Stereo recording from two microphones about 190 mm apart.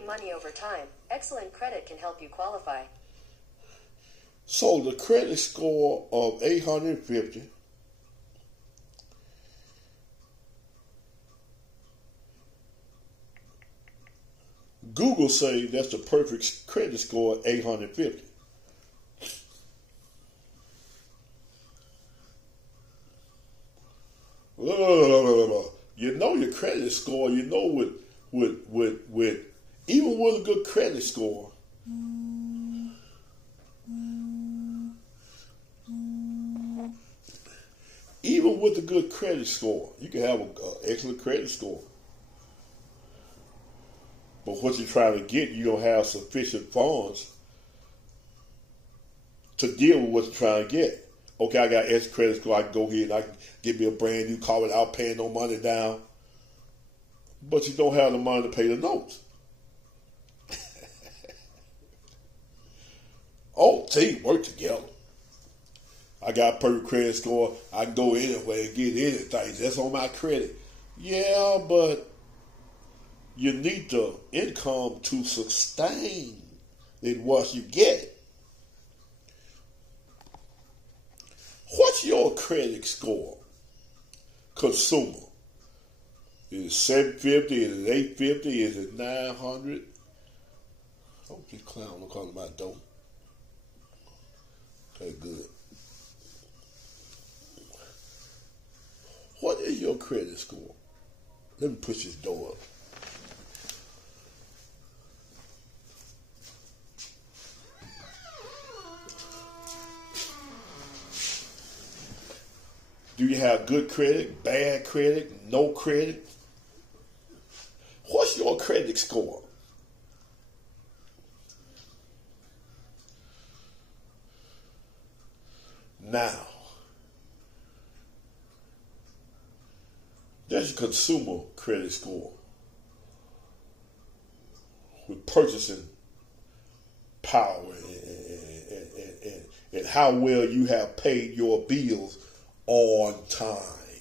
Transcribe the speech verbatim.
money over time. Excellent credit can help you qualify. So the credit score of eight hundred fifty Google say that's the perfect credit score, eight hundred fifty. You know your credit score. You know with with with with even with a good credit score, even with a good credit score, you can have an excellent credit score. But what you're trying to get, you don't have sufficient funds to deal with what you're trying to get. Okay, I got extra credit score, I can go here and I can get me a brand new car without paying no money down. But you don't have the money to pay the notes. Oh, team work together. I got a perfect credit score, I can go anywhere and get anything. That's on my credit. Yeah, but you need the income to sustain it once you get it. What's your credit score, consumer? Is it seven fifty? Is it eight fifty? Is it nine hundred? I hope this clown don't call my door. Okay, good. What is your credit score? Let me push this door up. Do you have good credit, bad credit, no credit? What's your credit score? Now, there's a consumer credit score with purchasing power and, and, and, and, and how well you have paid your bills on time.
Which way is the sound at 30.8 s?
30° right (ahead or behind).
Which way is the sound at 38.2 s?
5° right (ahead or behind).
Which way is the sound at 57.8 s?
5° right (ahead or behind).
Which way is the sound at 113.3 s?
5° right (ahead or behind).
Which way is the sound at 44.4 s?
Centre (ahead or behind).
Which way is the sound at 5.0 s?
15° right (ahead or behind).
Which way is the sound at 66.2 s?
10° right (ahead or behind).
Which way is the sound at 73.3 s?
5° right (ahead or behind).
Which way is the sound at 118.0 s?
5° right (ahead or behind).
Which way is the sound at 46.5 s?
5° right (ahead or behind).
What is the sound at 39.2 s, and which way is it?
Speech, centre (ahead or behind).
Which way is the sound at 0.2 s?
10° right (ahead or behind).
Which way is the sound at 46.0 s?
30° right (ahead or behind).